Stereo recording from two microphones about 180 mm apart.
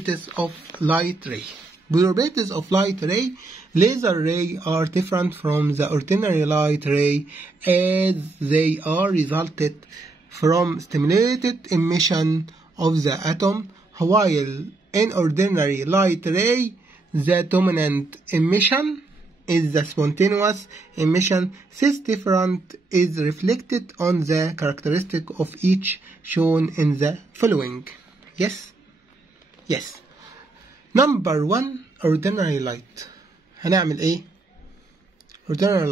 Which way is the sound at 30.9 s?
15° right (ahead or behind).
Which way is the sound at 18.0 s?
10° right (ahead or behind).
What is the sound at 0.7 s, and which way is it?
Speech, 10° right (ahead or behind).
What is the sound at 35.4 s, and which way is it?
Speech, 20° right (ahead or behind).